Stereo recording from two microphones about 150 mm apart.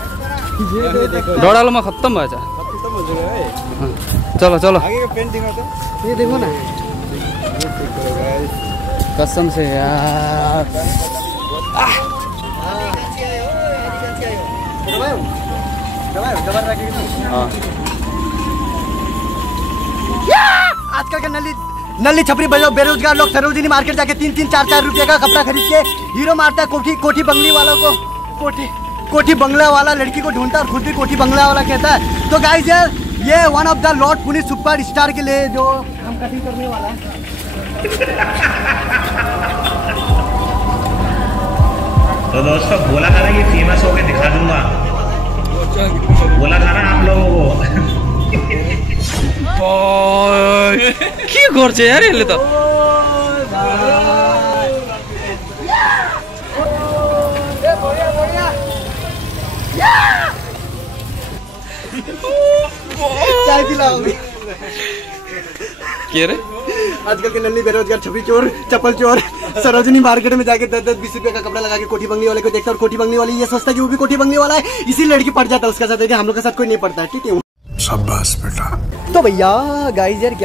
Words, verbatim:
डडालोमा खत्तम भएछ। खत्तम हो गयो है। चलो चलो आगे का पेंटिंग है तो ये देखो ना, ये देखो गाइस कसम से यार। दबाओ दबाओ दबा रखे हां। आजकल के नली नली छपरी बेरोजगार लोग सरोजिनी मार्केट जाके तीन तीन चार चार रुपए का कपड़ा खरीद के हीरो मारता है। कोठी कोठी बंगली वालों को कोठी कोठी बंगला वाला लड़की को ढूंढता है और खुद भी कोठी बंगला वाला कहता है। तो गाइस यार ये one of the Lord Puneet super star के लिए जो हम कटिंग करने वाला है। तो दोस्तों बोला था ना कि फेमस होके दिखा दूंगा, बोला था ना आप लोगों को। के गर्छ यार यसले त। चाय पिलाओगे के रे? आजकल के नन्ही बेरोजगार छपरी चोर चप्पल चोर सरोजिनी मार्केट में जाके दस दस बीस रुपए का कपड़ा लगा के कोठी बंगली वाले को देखता है और कोठी बंगली वाली ये सोचता है कि वो भी कोठी बंगली वाला है, इसी लड़की पड़ जाता है उसके साथ। हम लोग के साथ कोई नहीं पड़ता है। ठीक है शाबाश बेटा। तो भैया गाइस यार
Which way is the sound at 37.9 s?
Centre (ahead or behind).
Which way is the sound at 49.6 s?
5° right (ahead or behind).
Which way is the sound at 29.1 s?
Centre (ahead or behind).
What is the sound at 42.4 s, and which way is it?
A man's voice, centre (ahead or behind).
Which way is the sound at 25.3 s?
15° left (ahead or behind).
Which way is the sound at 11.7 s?
15° left (ahead or behind).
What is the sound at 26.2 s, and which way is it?
A man's voice, 5° left (ahead or behind).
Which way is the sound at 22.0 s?
Centre (ahead or behind).